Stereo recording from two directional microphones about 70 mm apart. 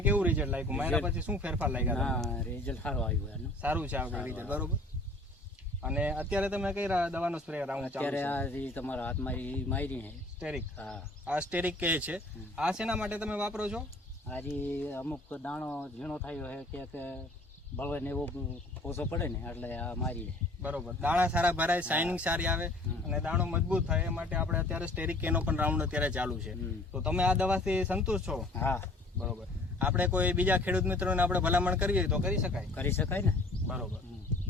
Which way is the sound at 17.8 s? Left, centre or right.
Left.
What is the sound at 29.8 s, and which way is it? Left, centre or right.
Speech, right.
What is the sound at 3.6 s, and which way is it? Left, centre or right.
Speech, right.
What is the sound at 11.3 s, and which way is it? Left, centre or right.
Speech, centre.